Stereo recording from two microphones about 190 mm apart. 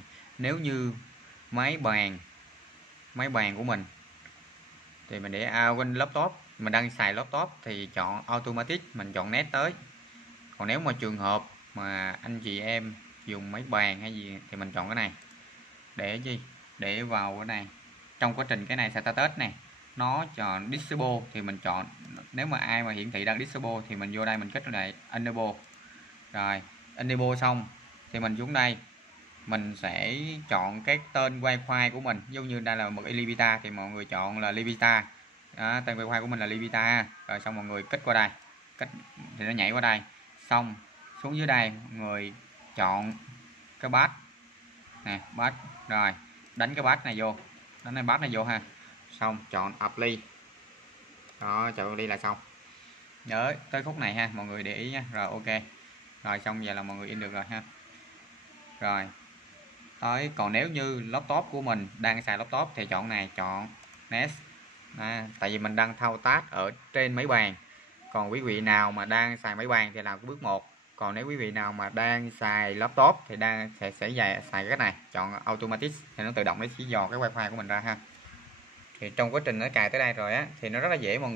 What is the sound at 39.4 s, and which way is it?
Speech, 5° right (ahead or behind).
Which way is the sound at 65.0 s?
5° right (ahead or behind).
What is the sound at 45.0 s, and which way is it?
A man's voice, 5° right (ahead or behind).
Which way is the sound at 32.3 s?
5° right (ahead or behind).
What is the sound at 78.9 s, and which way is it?
Speech, 5° right (ahead or behind).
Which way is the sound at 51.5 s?
5° right (ahead or behind).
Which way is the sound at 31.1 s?
60° left (ahead or behind).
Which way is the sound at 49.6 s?
5° right (ahead or behind).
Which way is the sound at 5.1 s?
Centre (ahead or behind).